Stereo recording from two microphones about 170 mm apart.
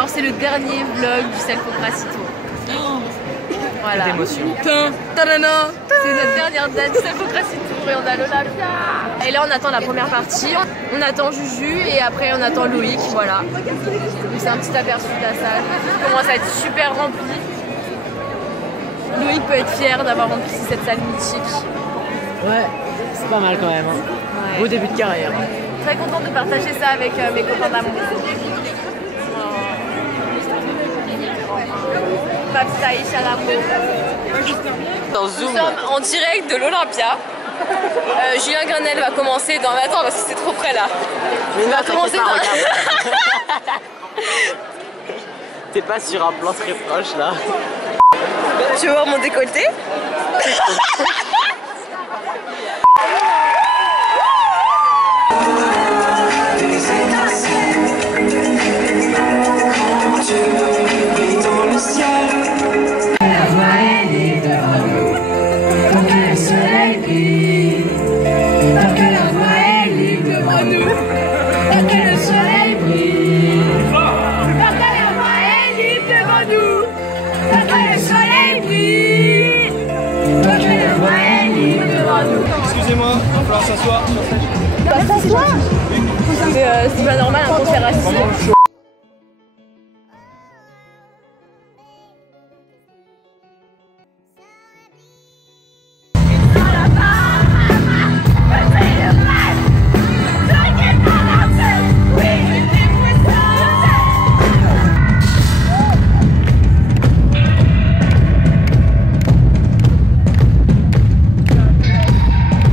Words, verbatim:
C'est le dernier vlog du Selfocracy Tour. Oh. Voilà. D'émotion. C'est notre dernière date du Selfocracy Tour et on a l'Olympia. Et là on attend la première partie, on attend Juju et après on attend Loïc, voilà. Donc c'est un petit aperçu de la salle. Il commence à être super rempli. Loïc peut être fier d'avoir rempli cette salle mythique. Ouais, c'est pas mal quand même. Hein. Ouais. Beau début de carrière. Très contente de partager ça avec euh, mes copains d'amour. Ma petite Aïcha d'amour. Nous sommes en direct de l'Olympia. Euh, Julien Grenelle va commencer dans... Mais attends, parce que c'est trop près là. Mais il va commencer pas, dans... T'es pas sur un plan très proche là. Tu veux voir mon décolleté? Excusez-moi, il va falloir s'asseoir. Bah s'asseoir. Mais euh, c'est pas normal un concert assis.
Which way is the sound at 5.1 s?
25° left (ahead or behind).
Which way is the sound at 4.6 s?
35° left (ahead or behind).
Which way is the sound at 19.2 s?
25° right (ahead or behind).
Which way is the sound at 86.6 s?
10° right (ahead or behind).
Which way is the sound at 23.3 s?
40° right (ahead or behind).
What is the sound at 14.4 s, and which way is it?
Speech, 25° right (ahead or behind).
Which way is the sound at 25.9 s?
10° left (ahead or behind).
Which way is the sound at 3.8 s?
20° left (ahead or behind).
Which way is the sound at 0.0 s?
5° right (ahead or behind).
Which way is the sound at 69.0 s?
60° left (ahead or behind).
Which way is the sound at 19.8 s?
Centre (ahead or behind).